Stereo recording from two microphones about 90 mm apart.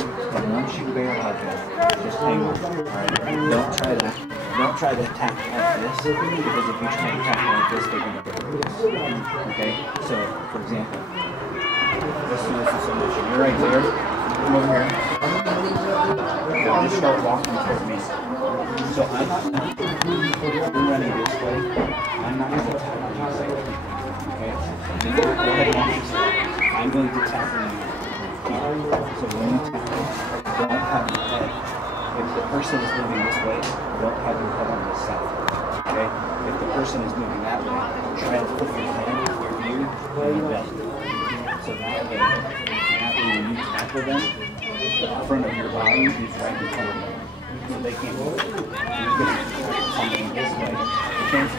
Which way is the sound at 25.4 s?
20° left (ahead or behind).